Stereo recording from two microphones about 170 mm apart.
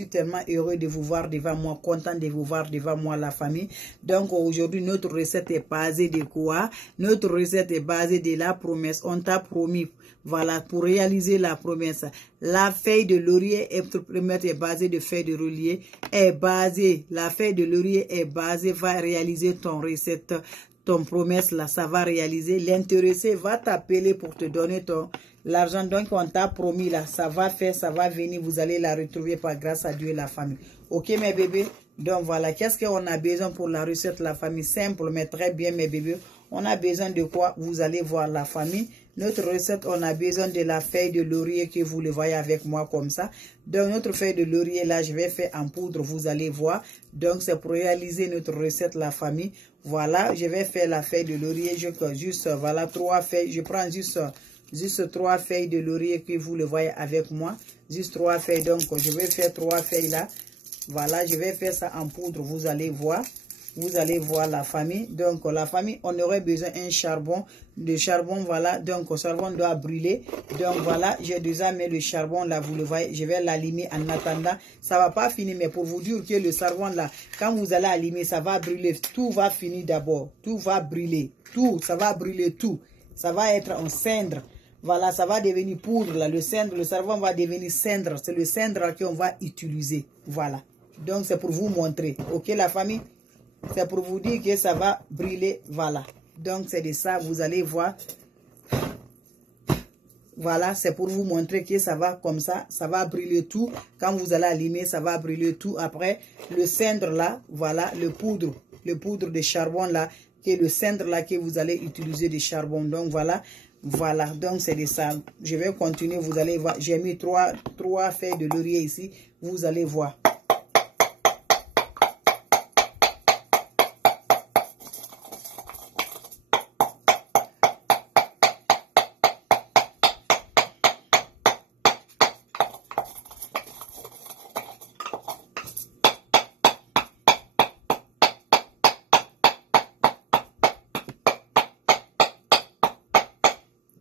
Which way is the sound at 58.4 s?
5° left (ahead or behind).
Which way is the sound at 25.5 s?
10° left (ahead or behind).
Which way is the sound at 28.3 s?
10° left (ahead or behind).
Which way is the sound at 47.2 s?
10° left (ahead or behind).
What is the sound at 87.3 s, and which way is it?
Speech, 10° left (ahead or behind).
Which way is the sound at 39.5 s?
10° left (ahead or behind).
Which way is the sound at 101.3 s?
10° left (ahead or behind).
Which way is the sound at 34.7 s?
10° left (ahead or behind).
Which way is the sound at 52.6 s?
5° left (ahead or behind).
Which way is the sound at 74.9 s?
10° left (ahead or behind).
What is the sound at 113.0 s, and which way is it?
Speech, 10° left (ahead or behind).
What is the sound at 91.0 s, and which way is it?
Speech, 10° left (ahead or behind).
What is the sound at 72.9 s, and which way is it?
Speech, 10° left (ahead or behind).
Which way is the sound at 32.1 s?
10° left (ahead or behind).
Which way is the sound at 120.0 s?
25° right (ahead or behind).